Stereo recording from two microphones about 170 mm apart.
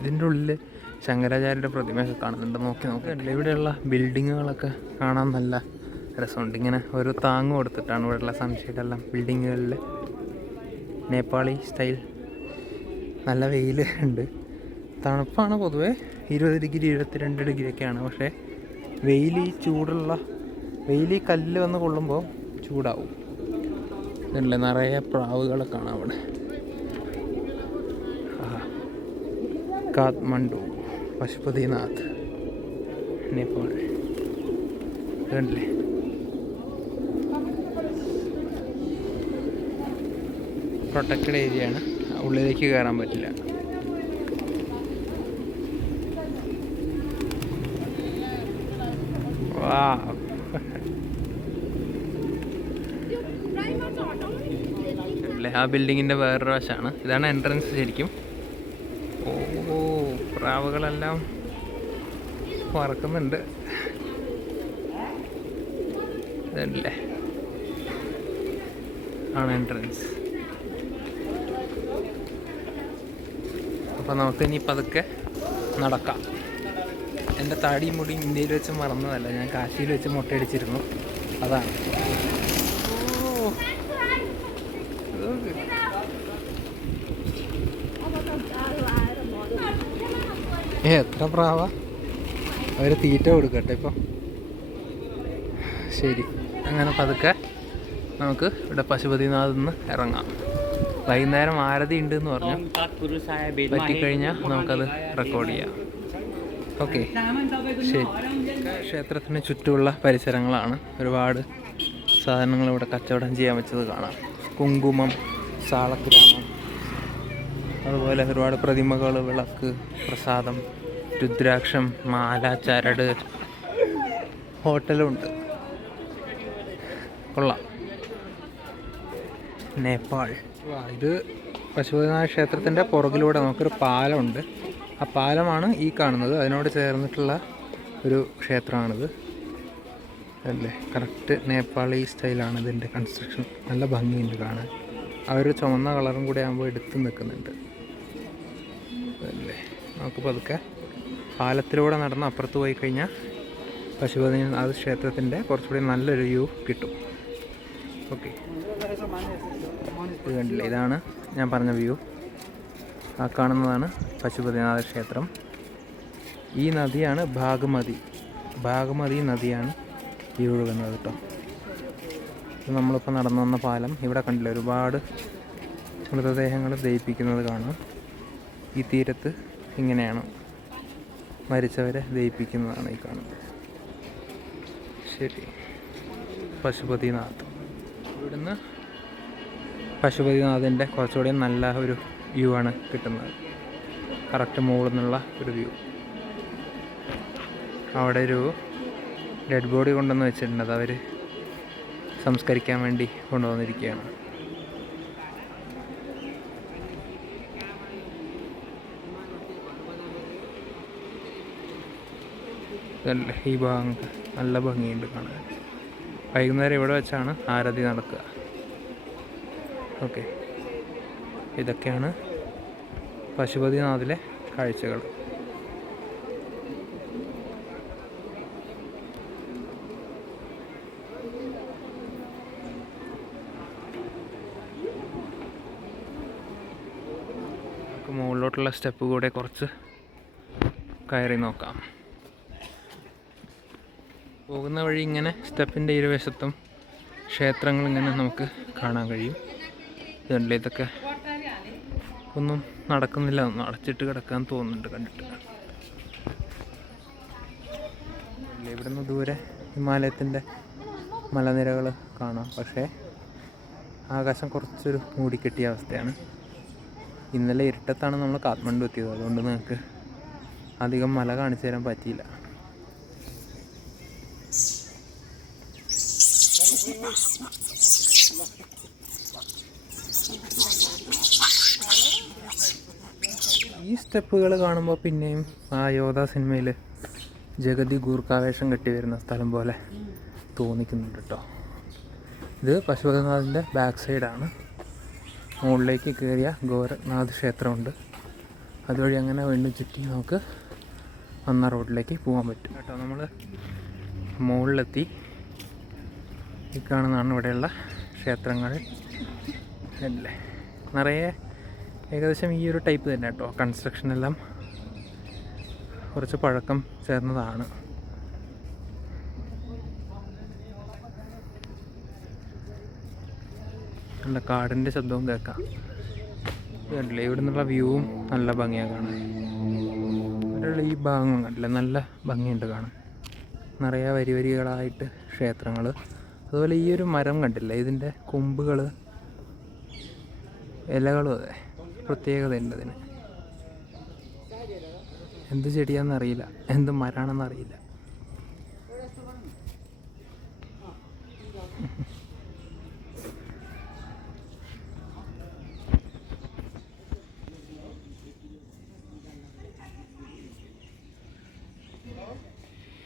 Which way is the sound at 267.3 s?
15° right (ahead or behind).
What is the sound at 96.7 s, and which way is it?
Speech, 15° right (ahead or behind).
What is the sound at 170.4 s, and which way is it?
Speech, 5° right (ahead or behind).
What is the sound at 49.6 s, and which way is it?
Speech, 10° right (ahead or behind).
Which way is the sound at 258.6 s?
15° right (ahead or behind).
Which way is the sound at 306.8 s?
15° right (ahead or behind).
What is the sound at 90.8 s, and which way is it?
Speech, 15° right (ahead or behind).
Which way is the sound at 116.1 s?
45° right (ahead or behind).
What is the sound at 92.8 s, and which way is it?
Speech, 15° right (ahead or behind).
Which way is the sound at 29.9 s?
15° right (ahead or behind).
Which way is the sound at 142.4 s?
5° right (ahead or behind).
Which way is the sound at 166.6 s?
10° right (ahead or behind).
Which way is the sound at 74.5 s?
Centre (ahead or behind).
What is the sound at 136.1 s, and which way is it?
Speech, 15° right (ahead or behind).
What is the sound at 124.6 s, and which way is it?
Speech, 5° right (ahead or behind).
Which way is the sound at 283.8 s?
20° right (ahead or behind).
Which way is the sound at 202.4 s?
5° right (ahead or behind).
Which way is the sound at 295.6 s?
15° right (ahead or behind).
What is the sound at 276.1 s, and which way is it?
Insect, 30° left (ahead or behind).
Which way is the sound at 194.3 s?
10° right (ahead or behind).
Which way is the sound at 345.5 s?
15° right (ahead or behind).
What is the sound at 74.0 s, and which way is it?
Speech, 20° right (ahead or behind).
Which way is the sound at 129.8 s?
10° right (ahead or behind).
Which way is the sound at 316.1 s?
10° right (ahead or behind).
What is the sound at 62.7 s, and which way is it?
Speech, 10° right (ahead or behind).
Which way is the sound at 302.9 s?
5° right (ahead or behind).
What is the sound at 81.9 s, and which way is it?
Vehicle, 65° right (ahead or behind).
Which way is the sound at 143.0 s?
15° right (ahead or behind).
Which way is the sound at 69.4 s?
Centre (ahead or behind).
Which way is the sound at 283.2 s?
5° left (ahead or behind).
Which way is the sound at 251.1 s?
50° right (ahead or behind).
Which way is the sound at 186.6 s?
10° right (ahead or behind).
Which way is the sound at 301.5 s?
20° right (ahead or behind).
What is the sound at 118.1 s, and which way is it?
A man's voice, 15° right (ahead or behind).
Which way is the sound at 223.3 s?
10° right (ahead or behind).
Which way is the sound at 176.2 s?
10° right (ahead or behind).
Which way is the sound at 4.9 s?
15° right (ahead or behind).